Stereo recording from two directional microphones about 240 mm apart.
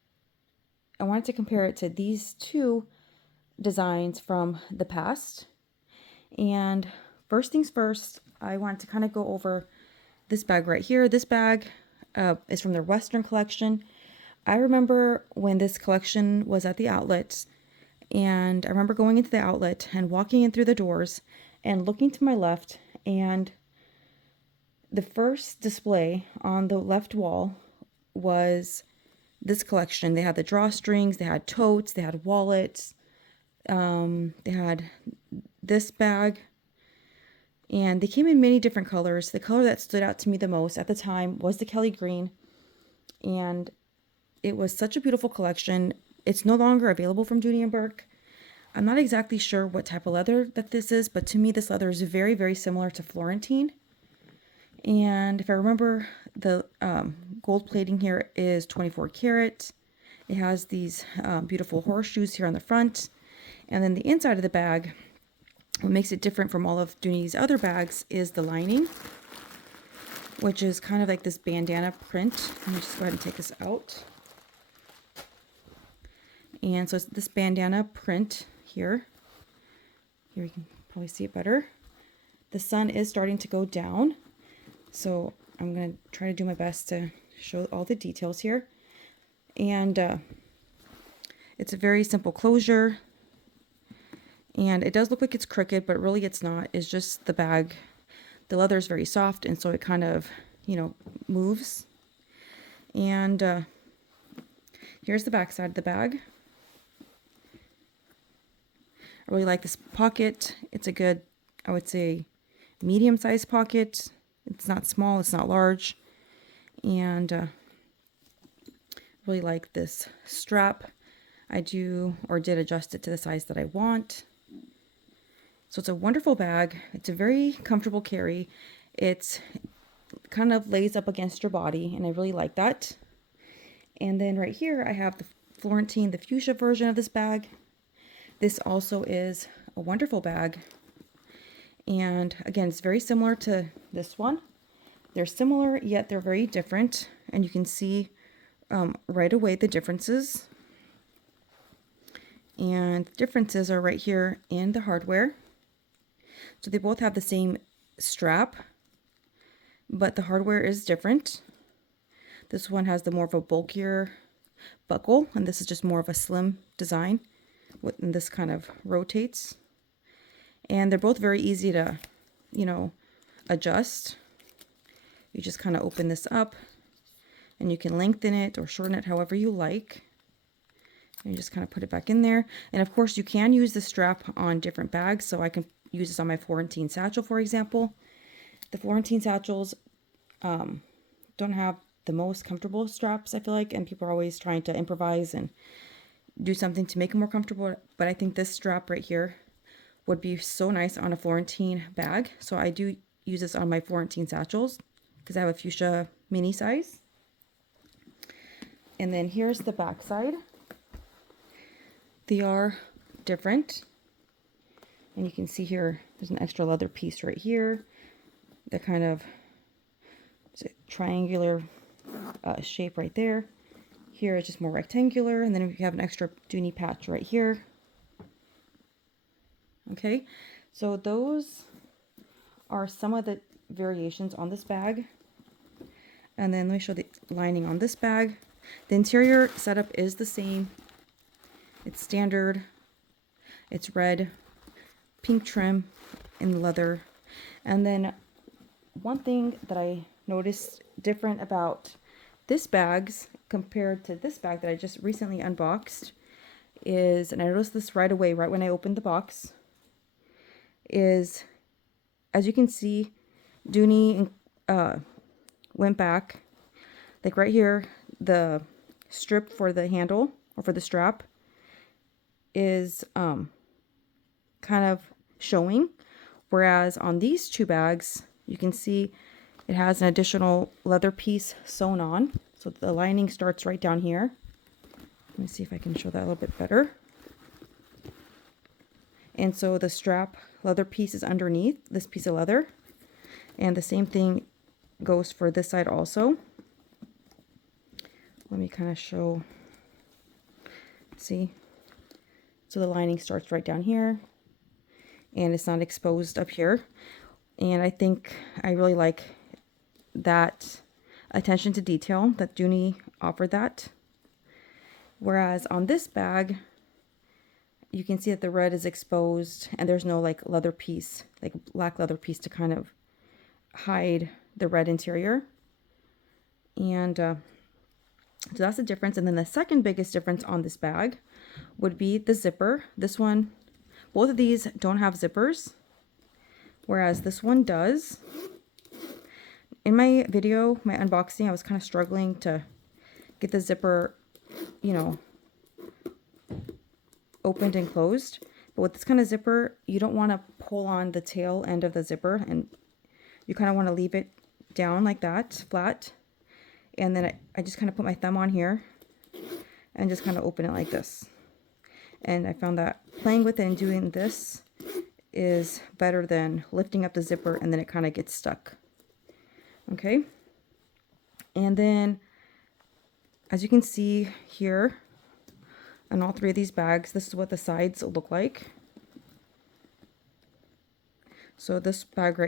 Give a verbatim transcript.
I wanted to compare it to these two designs from the past. And first things first, I wanted to kind of go over this bag right here. This bag uh, is from their Western collection. I remember when this collection was at the outlets, and I remember going into the outlet and walking in through the doors and looking to my left, and the first display on the left wall was this collection. They had the drawstrings, they had totes, they had wallets, um, they had this bag, and they came in many different colors. The color that stood out to me the most at the time was the Kelly green, and it was such a beautiful collection. It's no longer available from Dooney and Bourke. I'm not exactly sure what type of leather that this is, but to me this leather is very, very similar to Florentine. And if I remember, the um, gold plating here is twenty-four karat. It has these um, beautiful horseshoes here on the front. And then the inside of the bag, what makes it different from all of Dooney's other bags is the lining, which is kind of like this bandana print. Let me just go ahead and take this out. And so it's this bandana print here. Here you can probably see it better. The sun is starting to go down, so I'm going to try to do my best to show all the details here. And uh, it's a very simple closure. And it does look like it's crooked, but really it's not. It's just the bag. The leather is very soft, and so it kind of, you know, moves. And uh, here's the back side of the bag. I really like this pocket. It's a good, I would say, medium-sized pocket. It's not small, it's not large. And uh, really like this strap. I do, or did adjust it to the size that I want. So it's a wonderful bag. It's a very comfortable carry. It's kind of lays up against your body, and I really like that. And then right here, I have the Florentine, the fuchsia version of this bag. This also is a wonderful bag. And again, it's very similar to this one. They're similar, yet they're very different. And you can see um, right away the differences. And the differences are right here in the hardware. So they both have the same strap, but the hardware is different. This one has the more of a bulkier buckle, and this is just more of a slim design. And this kind of rotates. And they're both very easy to, you know, adjust. You just kind of open this up, and you can lengthen it or shorten it however you like. And you just kind of put it back in there. And of course, you can use the strap on different bags. So I can use this on my Florentine satchel, for example. The Florentine satchels um, don't have the most comfortable straps, I feel like, and people are always trying to improvise and do something to make it more comfortable. But I think this strap right here would be so nice on a Florentine bag. So I do use this on my Florentine satchels because I have a fuchsia mini size. And then here's the back side. They are different. And you can see here, there's an extra leather piece right here. The kind of triangular uh, shape right there. Here is just more rectangular. And then you have an extra Dooney patch right here. Okay, so those are some of the variations on this bag. And then let me show the lining on this bag. The interior setup is the same. It's standard. It's red, pink trim, and leather. And then one thing that I noticed different about this bags compared to this bag that I just recently unboxed is, and I noticed this right away, right when I opened the box, is, as you can see, Dooney uh, went back, like right here, the strip for the handle, or for the strap, is um, kind of showing, whereas on these two bags, you can see it has an additional leather piece sewn on, so the lining starts right down here. Let me see if I can show that a little bit better. And so the strap leather piece is underneath this piece of leather. And the same thing goes for this side also. Let me kind of show, see? So the lining starts right down here and it's not exposed up here. And I think I really like that attention to detail that Dooney offered that. Whereas on this bag, you can see that the red is exposed and there's no like leather piece, like black leather piece to kind of hide the red interior. And uh, so that's the difference. And then the second biggest difference on this bag would be the zipper. This one, both of these don't have zippers, whereas this one does. In my video, my unboxing, I was kind of struggling to get the zipper, you know, opened and closed. But with this kind of zipper, you don't want to pull on the tail end of the zipper, and you kind of want to leave it down like that, flat. And then I, I just kind of put my thumb on here and just kind of open it like this. And I found that playing with it and doing this is better than lifting up the zipper and then it kind of gets stuck. Okay. And then, as you can see here, on all three of these bags, this is what the sides look like. So this bag right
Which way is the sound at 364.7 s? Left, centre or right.
Centre.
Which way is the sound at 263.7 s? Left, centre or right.
Left.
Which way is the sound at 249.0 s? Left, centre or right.
Right.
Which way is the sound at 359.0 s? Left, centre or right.
Centre.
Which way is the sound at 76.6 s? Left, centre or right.
Right.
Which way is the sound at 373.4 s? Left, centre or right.
Left.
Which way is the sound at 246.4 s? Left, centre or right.
Right.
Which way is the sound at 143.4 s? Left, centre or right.
Right.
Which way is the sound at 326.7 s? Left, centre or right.
Left.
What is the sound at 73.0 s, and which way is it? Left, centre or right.
Speech, right.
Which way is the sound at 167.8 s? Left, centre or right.
Right.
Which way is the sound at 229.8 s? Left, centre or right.
Right.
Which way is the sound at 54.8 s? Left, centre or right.
Right.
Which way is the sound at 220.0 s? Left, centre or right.
Right.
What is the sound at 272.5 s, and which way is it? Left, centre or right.
A woman's voice, left.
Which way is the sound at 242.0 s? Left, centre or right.
Right.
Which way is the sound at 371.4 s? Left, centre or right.
Left.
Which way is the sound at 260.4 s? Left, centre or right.
Left.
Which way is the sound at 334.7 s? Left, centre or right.
Left.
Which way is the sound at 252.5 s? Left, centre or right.
Left.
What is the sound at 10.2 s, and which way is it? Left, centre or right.
Speech, right.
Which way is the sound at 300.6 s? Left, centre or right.
Left.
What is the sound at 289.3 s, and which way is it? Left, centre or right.
Speech, left.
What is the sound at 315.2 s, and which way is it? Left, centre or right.
Speech, left.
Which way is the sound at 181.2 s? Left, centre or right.
Right.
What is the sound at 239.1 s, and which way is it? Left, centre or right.
Speech, right.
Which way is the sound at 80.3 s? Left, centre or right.
Right.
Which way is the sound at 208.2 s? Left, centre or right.
Right.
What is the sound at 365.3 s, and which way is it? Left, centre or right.
Speech, left.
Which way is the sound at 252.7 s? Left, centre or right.
Left.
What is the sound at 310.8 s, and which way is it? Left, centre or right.
Speech, left.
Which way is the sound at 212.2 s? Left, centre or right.
Right.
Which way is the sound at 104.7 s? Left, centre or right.
Right.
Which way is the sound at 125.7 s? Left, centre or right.
Right.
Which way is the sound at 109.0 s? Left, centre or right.
Right.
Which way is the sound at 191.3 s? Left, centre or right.
Right.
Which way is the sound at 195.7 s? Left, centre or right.
Right.